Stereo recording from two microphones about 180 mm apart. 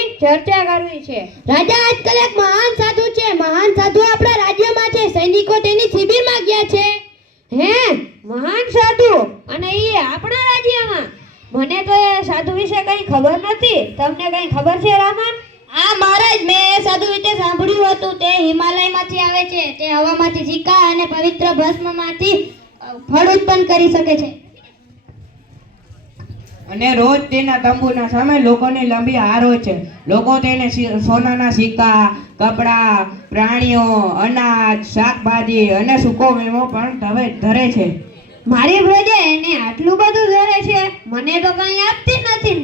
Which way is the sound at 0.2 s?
60° right (ahead or behind).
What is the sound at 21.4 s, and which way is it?
A man's voice, 55° right (ahead or behind).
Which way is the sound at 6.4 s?
60° right (ahead or behind).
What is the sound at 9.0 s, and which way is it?
A child's voice, 45° right (ahead or behind).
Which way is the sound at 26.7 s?
60° right (ahead or behind).